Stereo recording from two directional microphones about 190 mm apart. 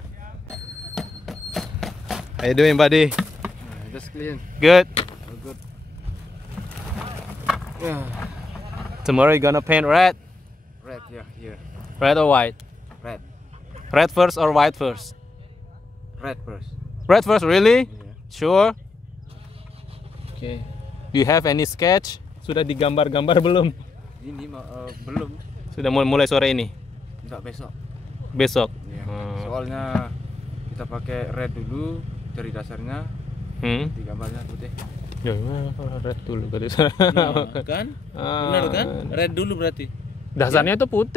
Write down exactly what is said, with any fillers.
How you doing, buddy? Yeah, just clean. Good. Oh, good. Yeah. Tomorrow you gonna paint red? Red, yeah, here. Red or white? Red. Red first or white first? Red first. Red first, really? Yeah. Sure? Okay. Do you have any sketch? Sudah digambar-gambar belum? Ini uh, belum. Sudah mulai sore ini? Enggak, besok. Besok? Ya. Hmm. Soalnya kita pakai red dulu dari dasarnya. Hmm? Di gambarnya putih. Ya, red dulu dari sana. Ya, kan? Ah. Benar kan? Red dulu berarti. Dasarnya itu putih.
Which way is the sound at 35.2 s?
15° left (ahead or behind).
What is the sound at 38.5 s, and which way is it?
Speech, 55° left (ahead or behind).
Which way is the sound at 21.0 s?
20° left (ahead or behind).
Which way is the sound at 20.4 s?
25° left (ahead or behind).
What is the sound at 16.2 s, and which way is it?
Speech, centre (ahead or behind).